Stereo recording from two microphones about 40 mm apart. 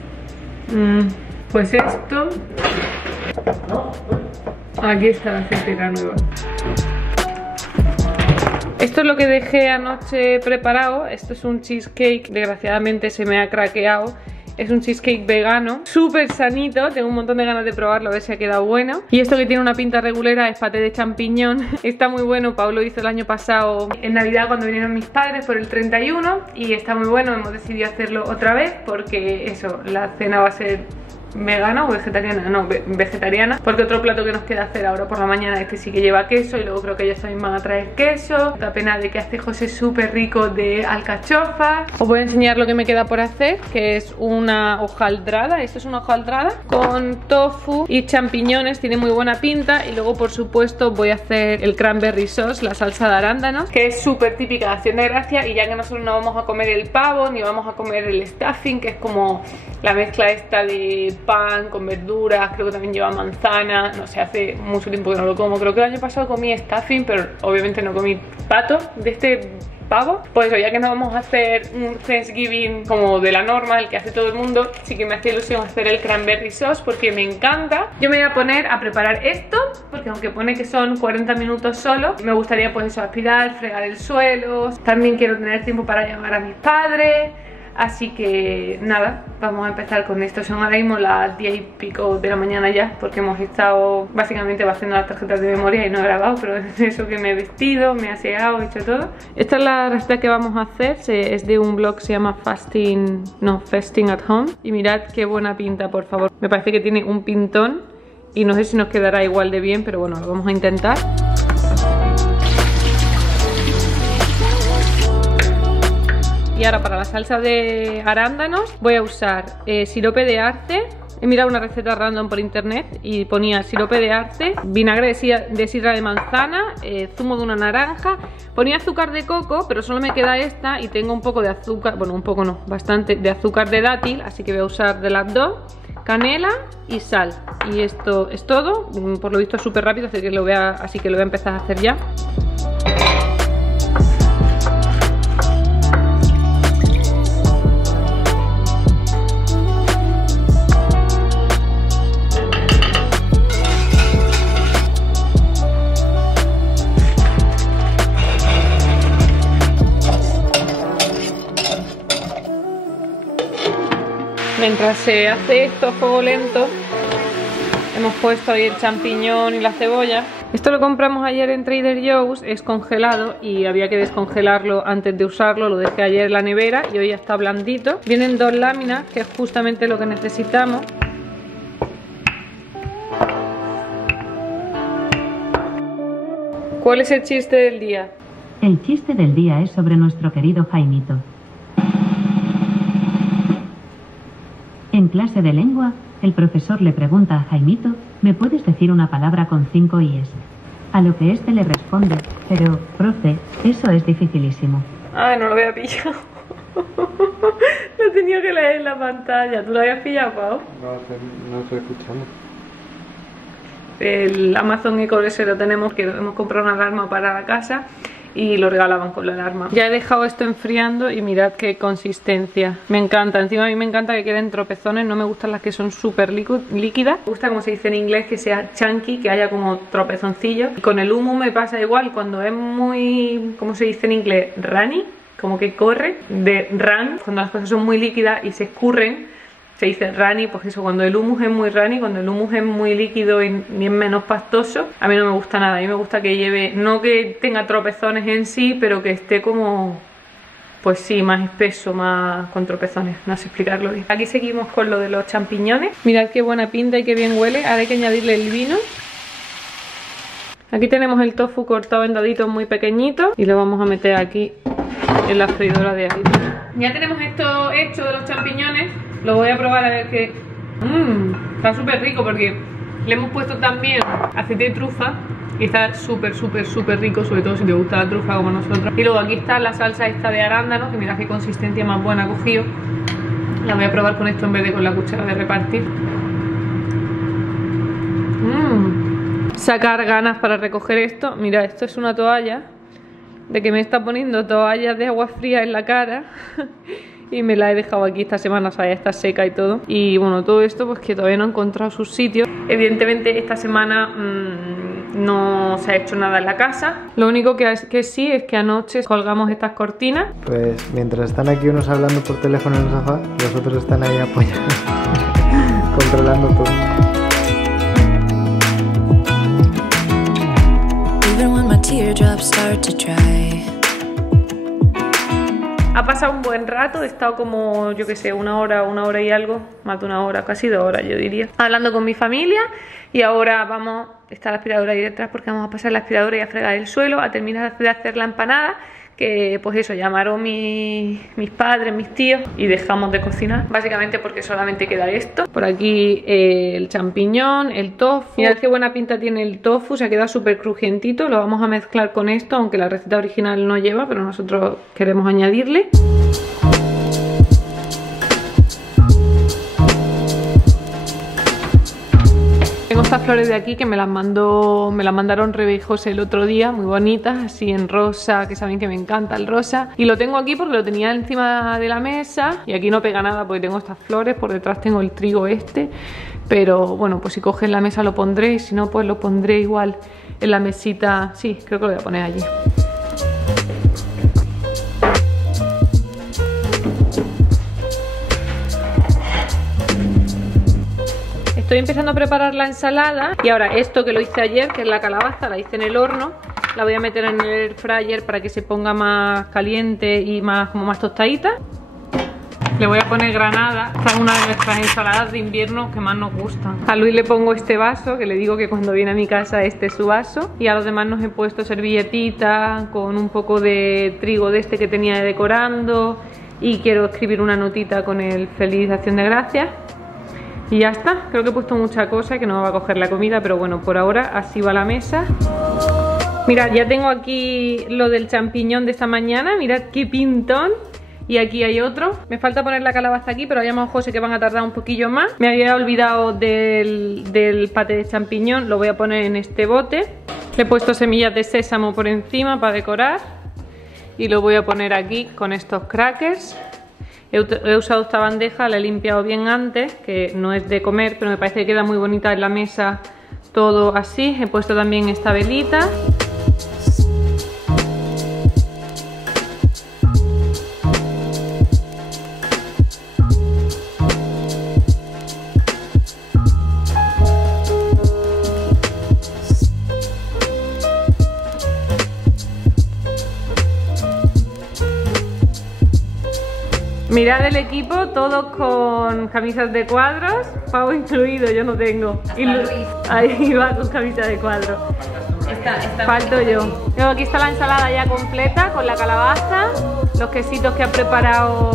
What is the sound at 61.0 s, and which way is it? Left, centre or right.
A woman's voice, centre.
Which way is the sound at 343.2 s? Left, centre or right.
Centre.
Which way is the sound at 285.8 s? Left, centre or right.
Right.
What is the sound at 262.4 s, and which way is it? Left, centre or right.
Speech, centre.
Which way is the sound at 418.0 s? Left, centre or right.
Centre.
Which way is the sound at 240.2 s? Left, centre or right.
Centre.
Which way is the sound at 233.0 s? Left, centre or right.
Left.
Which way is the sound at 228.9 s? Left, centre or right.
Left.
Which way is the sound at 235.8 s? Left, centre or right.
Centre.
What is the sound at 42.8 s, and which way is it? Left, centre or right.
A woman's voice, centre.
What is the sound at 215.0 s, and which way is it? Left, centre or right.
A woman's voice, centre.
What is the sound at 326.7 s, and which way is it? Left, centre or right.
Speech, centre.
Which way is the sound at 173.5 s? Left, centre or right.
Centre.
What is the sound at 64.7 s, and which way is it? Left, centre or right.
Speech, centre.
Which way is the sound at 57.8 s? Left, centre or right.
Left.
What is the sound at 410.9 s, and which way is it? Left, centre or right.
A woman's voice, centre.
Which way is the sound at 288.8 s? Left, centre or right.
Right.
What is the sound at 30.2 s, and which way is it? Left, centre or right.
Speech, left.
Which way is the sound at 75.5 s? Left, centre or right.
Left.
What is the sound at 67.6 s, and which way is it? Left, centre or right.
Speech, left.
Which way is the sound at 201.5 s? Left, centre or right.
Right.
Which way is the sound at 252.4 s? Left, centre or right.
Left.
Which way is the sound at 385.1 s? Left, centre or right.
Centre.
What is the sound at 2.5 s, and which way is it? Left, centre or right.
Speech, left.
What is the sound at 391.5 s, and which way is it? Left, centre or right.
A woman's voice, centre.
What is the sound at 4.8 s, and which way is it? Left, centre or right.
A woman's voice, left.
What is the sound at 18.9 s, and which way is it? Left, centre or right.
A woman's voice, centre.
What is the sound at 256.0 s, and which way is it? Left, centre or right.
Speech, centre.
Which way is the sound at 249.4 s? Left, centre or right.
Left.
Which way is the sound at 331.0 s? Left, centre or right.
Left.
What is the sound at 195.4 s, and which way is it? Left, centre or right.
Speech, centre.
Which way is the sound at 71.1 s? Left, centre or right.
Left.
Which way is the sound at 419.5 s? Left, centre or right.
Centre.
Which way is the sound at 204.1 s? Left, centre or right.
Right.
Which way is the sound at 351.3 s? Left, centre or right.
Centre.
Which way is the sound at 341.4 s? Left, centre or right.
Centre.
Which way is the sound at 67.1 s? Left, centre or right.
Centre.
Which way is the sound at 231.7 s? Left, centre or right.
Left.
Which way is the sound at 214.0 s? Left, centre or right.
Left.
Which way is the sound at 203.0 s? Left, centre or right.
Right.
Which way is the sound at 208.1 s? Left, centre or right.
Centre.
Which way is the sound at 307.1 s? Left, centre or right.
Centre.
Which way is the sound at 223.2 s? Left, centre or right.
Centre.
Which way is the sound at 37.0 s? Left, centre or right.
Left.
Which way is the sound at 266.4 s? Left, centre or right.
Left.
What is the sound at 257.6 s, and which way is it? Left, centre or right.
Speech, centre.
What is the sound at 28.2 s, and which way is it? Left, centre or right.
A woman's voice, centre.